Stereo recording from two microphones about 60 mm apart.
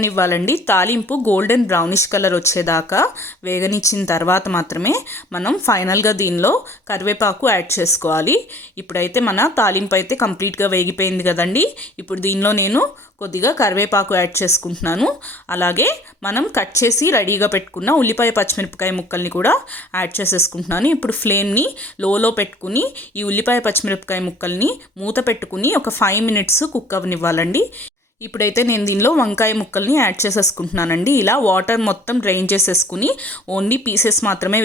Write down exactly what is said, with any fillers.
ఇవ్వాలండి. తాలింపు golden brownish colour వచ్చేదాకా వేగనిచ్చిన తర్వాత మాత్రమే మనం ఫైనల్గా దీనిలో కరివేపాకు యాడ్ చేసుకోవాలి. ఇప్పుడైతే మన తాలింపు అయితే కంప్లీట్గా వేగిపోయింది కదండి. ఇప్పుడు దీనిలో నేను కొద్దిగా కరివేపాకు యాడ్ చేసుకుంటున్నాను. అలాగే మనం కట్ చేసి రెడీగా పెట్టుకున్న ఉల్లిపాయ పచ్చిమిరపకాయ ముక్కల్ని కూడా యాడ్ చేసేసుకుంటున్నాను. ఇప్పుడు ఫ్లేమ్ని లోలో పెట్టుకుని ఈ ఉల్లిపాయ పచ్చిమిరపకాయ ముక్కల్ని మూత పెట్టుకుని ఒక ఫైవ్ మినిట్స్ కుక్ అవ్వనివ్వాలండి. ఇప్పుడైతే నేను దీనిలో వంకాయ ముక్కల్ని యాడ్ చేసేసుకుంటున్నానండి. ఇలా వాటర్ మొత్తం డ్రైన్ చేసేసుకుని ఓన్లీ పీసెస్ మాత్రమే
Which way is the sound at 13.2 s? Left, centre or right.
Left.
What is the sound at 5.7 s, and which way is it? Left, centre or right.
Speech, left.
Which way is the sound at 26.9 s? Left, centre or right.
Left.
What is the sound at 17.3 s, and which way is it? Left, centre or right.
Speech, left.